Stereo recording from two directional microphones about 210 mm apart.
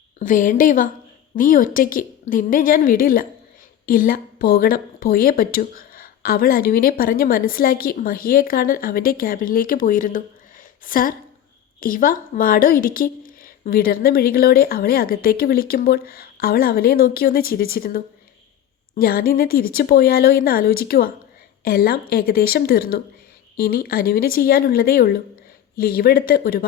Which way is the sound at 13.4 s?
45° left (ahead or behind).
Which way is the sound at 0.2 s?
40° left (ahead or behind).